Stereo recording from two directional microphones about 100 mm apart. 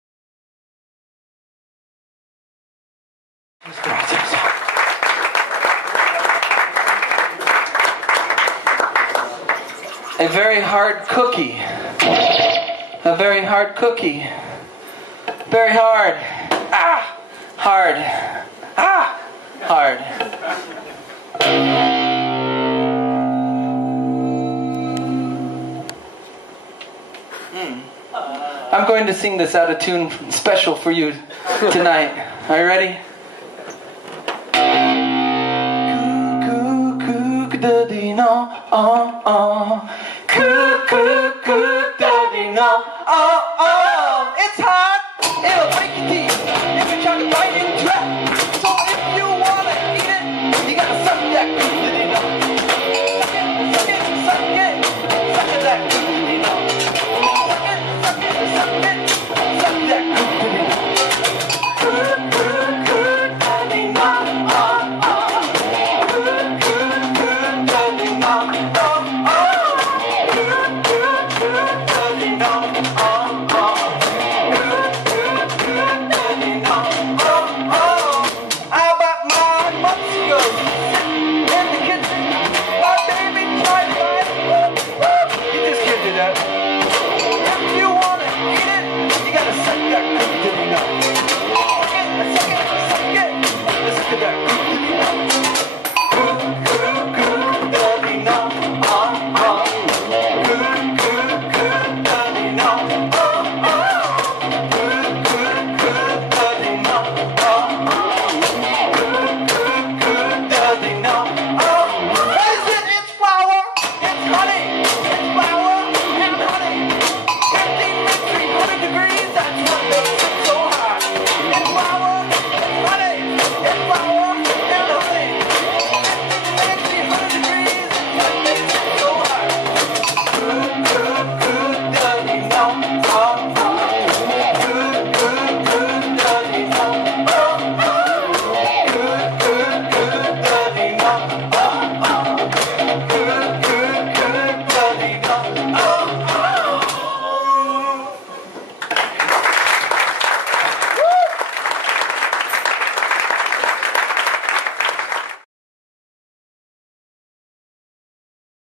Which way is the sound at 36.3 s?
20° right (ahead or behind).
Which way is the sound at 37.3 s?
15° right (ahead or behind).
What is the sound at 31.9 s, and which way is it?
Speech, 25° right (ahead or behind).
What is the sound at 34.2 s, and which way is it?
Music, 20° right (ahead or behind).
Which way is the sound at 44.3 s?
20° right (ahead or behind).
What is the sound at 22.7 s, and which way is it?
Music, 25° right (ahead or behind).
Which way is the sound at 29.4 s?
15° right (ahead or behind).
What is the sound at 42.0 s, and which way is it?
A capella, 25° right (ahead or behind).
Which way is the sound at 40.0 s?
20° right (ahead or behind).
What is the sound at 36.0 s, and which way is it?
Music, 35° right (ahead or behind).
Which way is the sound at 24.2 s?
15° right (ahead or behind).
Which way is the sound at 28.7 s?
20° right (ahead or behind).